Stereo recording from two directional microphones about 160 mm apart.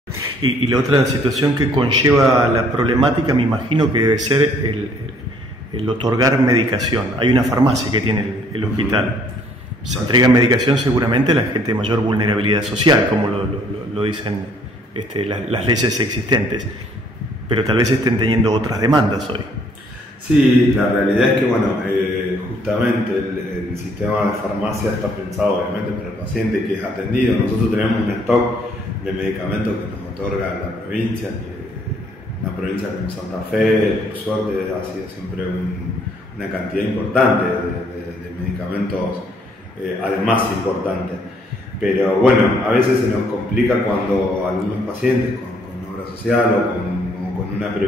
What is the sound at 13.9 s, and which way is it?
A man's voice, 30° right (ahead or behind).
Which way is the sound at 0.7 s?
25° right (ahead or behind).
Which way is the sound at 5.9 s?
25° right (ahead or behind).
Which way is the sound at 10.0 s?
25° right (ahead or behind).